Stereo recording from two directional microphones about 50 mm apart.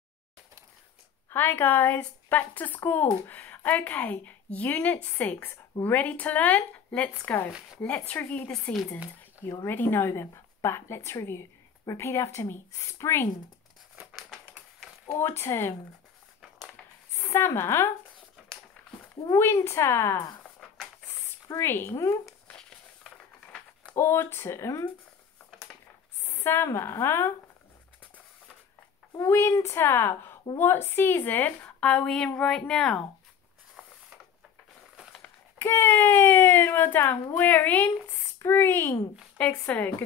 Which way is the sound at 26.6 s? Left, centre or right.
Left.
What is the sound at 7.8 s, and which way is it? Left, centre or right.
Speech, left.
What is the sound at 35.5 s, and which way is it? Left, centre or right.
A woman's voice, left.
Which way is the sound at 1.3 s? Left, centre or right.
Left.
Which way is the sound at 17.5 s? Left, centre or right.
Left.